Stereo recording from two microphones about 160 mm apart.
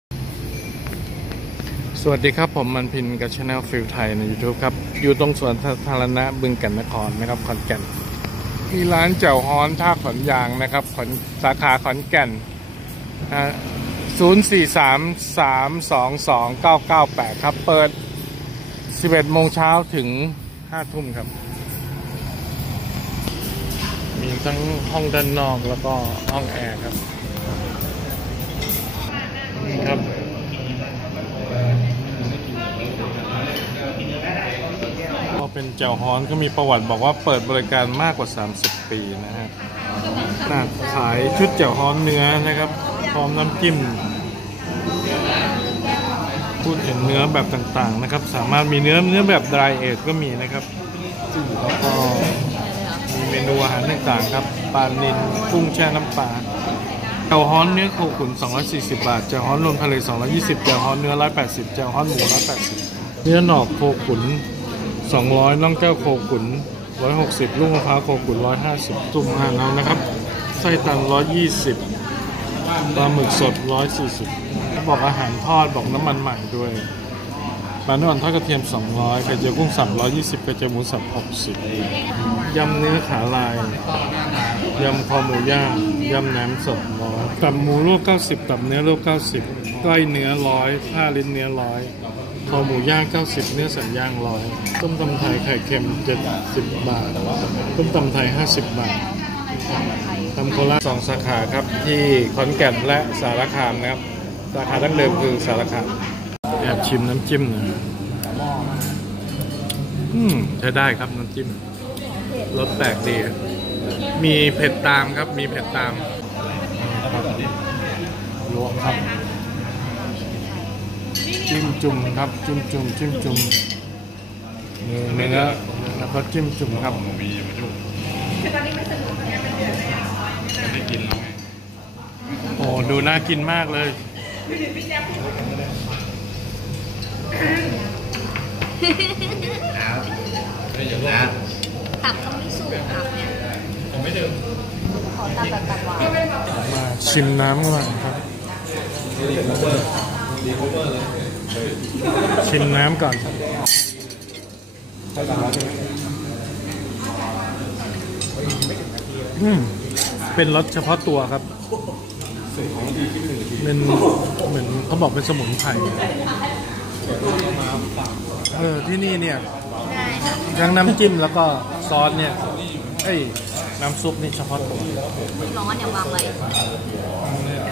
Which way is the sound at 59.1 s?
15° right (ahead or behind).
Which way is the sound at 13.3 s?
15° right (ahead or behind).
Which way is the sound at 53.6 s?
15° right (ahead or behind).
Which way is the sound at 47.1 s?
10° right (ahead or behind).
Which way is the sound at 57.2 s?
15° right (ahead or behind).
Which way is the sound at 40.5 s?
15° right (ahead or behind).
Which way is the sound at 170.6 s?
20° left (ahead or behind).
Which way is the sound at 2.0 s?
10° right (ahead or behind).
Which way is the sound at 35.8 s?
35° right (ahead or behind).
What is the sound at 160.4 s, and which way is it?
Speech, 20° left (ahead or behind).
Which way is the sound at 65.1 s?
65° right (ahead or behind).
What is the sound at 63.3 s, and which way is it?
Speech, 30° right (ahead or behind).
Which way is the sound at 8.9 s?
10° right (ahead or behind).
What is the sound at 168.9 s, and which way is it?
Speech, 20° left (ahead or behind).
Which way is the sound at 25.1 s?
10° right (ahead or behind).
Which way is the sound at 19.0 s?
20° right (ahead or behind).